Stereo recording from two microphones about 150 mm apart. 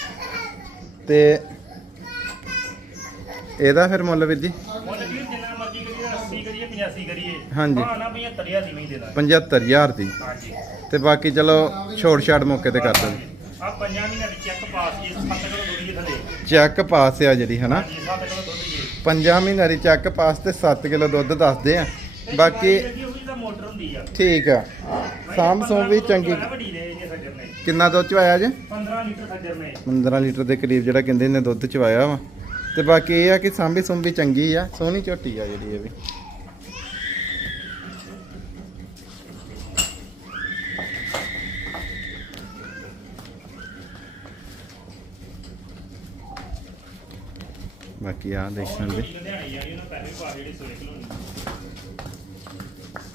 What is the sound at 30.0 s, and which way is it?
A man's voice, 20° right (ahead or behind).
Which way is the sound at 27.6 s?
25° right (ahead or behind).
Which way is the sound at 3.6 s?
20° right (ahead or behind).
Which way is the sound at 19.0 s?
15° right (ahead or behind).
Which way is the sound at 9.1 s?
15° right (ahead or behind).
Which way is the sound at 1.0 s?
10° right (ahead or behind).